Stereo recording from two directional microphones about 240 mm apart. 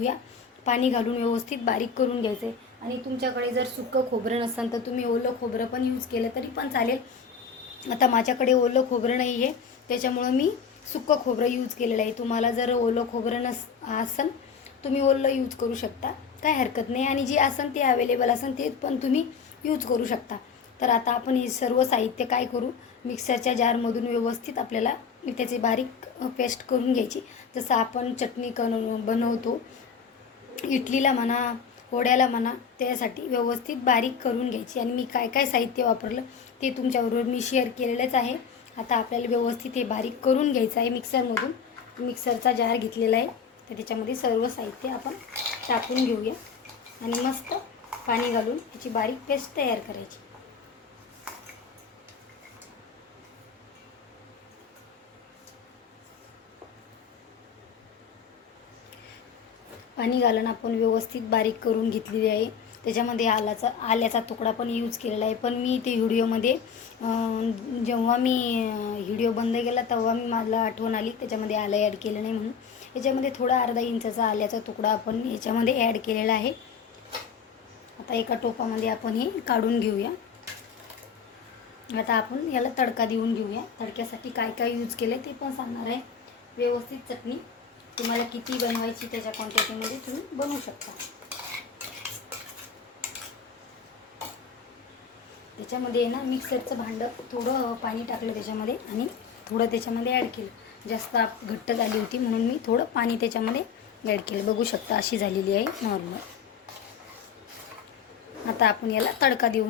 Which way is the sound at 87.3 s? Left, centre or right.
Left.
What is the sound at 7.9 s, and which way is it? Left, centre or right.
A woman's voice, left.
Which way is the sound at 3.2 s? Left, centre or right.
Right.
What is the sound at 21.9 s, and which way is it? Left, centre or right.
A woman's voice, left.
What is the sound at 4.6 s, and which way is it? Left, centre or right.
A woman's voice, centre.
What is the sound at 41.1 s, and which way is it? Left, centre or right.
A woman's voice, left.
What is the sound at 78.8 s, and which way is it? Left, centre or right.
A woman's voice, left.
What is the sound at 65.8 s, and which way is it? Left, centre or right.
A woman's voice, left.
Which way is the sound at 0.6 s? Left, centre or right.
Left.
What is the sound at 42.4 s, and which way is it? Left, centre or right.
A woman's voice, left.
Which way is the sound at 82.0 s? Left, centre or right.
Left.